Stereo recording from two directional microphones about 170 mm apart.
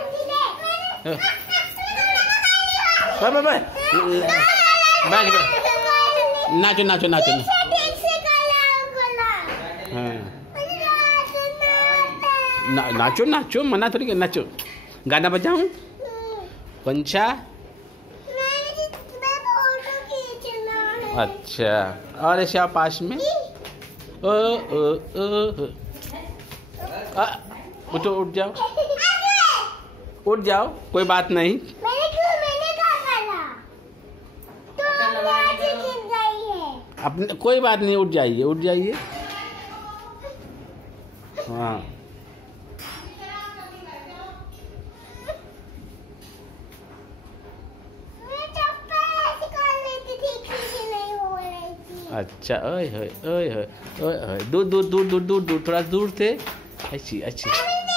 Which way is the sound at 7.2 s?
25° right (ahead or behind).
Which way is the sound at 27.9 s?
5° left (ahead or behind).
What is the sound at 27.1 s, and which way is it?
Speech, 5° left (ahead or behind).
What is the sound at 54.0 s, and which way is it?
Speech, 20° left (ahead or behind).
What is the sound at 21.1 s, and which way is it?
Speech, centre (ahead or behind).